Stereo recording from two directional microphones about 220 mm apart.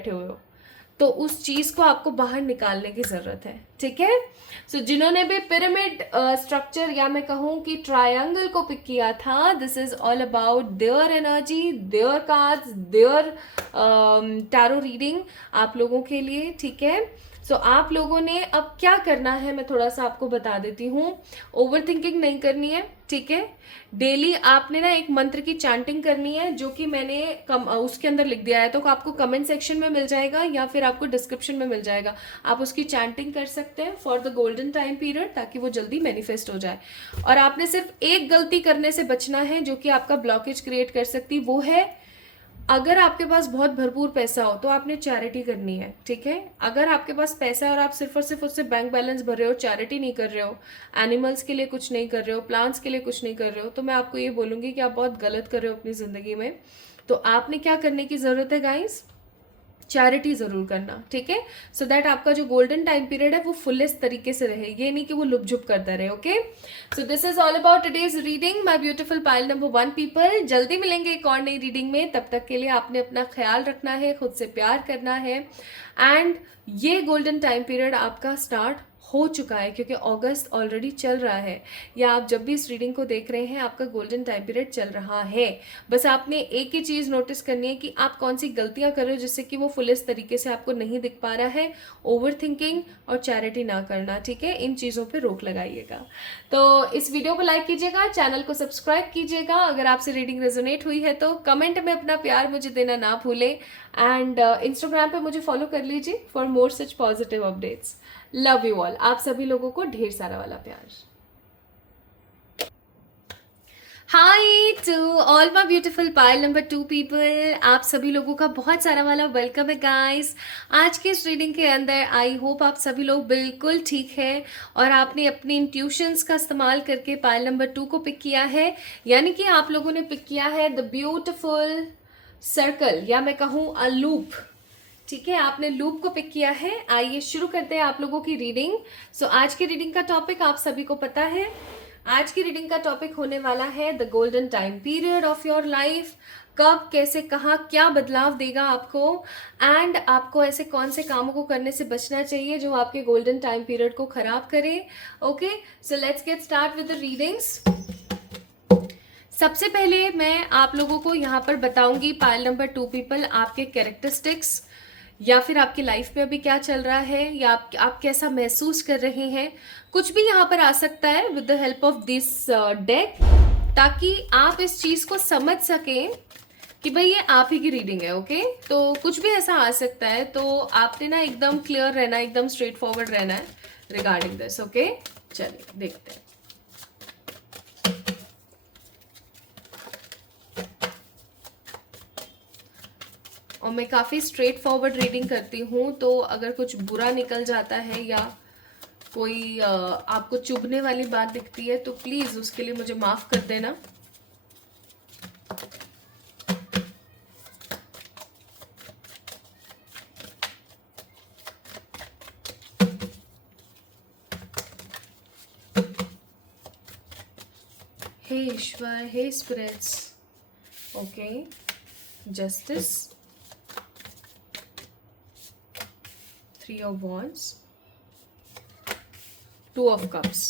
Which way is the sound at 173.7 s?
45° right (ahead or behind).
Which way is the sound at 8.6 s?
25° right (ahead or behind).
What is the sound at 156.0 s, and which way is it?
A woman's voice, 50° right (ahead or behind).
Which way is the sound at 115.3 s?
45° right (ahead or behind).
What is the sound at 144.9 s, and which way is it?
A woman's voice, 45° right (ahead or behind).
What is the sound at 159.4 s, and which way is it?
A woman's voice, 45° right (ahead or behind).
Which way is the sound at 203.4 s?
45° right (ahead or behind).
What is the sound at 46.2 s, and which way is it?
Speech, 40° right (ahead or behind).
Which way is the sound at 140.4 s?
25° right (ahead or behind).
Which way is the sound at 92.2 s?
40° right (ahead or behind).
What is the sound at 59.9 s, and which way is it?
Speech, 40° right (ahead or behind).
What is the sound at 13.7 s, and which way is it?
A woman's voice, 40° right (ahead or behind).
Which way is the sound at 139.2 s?
35° right (ahead or behind).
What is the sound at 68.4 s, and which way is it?
A woman's voice, 45° right (ahead or behind).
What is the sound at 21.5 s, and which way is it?
A woman's voice, 45° right (ahead or behind).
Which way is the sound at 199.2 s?
45° right (ahead or behind).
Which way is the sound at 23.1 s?
45° right (ahead or behind).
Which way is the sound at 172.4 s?
30° right (ahead or behind).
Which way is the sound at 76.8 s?
40° right (ahead or behind).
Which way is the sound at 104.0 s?
25° right (ahead or behind).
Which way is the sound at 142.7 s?
15° right (ahead or behind).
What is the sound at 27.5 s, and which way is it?
A woman's voice, 35° right (ahead or behind).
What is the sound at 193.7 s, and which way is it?
A woman's voice, 45° right (ahead or behind).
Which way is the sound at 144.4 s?
25° right (ahead or behind).